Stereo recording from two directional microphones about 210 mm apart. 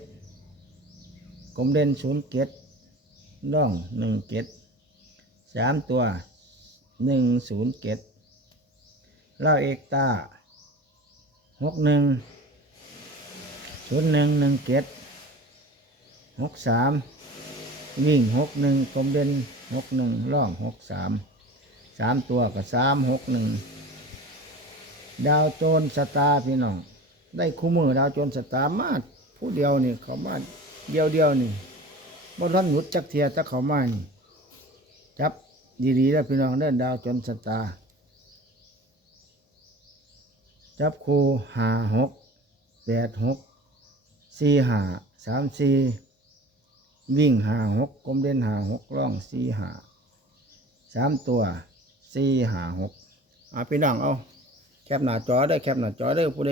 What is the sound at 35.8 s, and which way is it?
Speech, 45° right (ahead or behind).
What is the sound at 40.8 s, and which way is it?
Speech, 55° right (ahead or behind).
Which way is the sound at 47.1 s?
55° right (ahead or behind).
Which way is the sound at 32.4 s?
45° right (ahead or behind).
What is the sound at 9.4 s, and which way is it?
Speech, 55° right (ahead or behind).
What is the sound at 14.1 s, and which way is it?
Speech, 55° right (ahead or behind).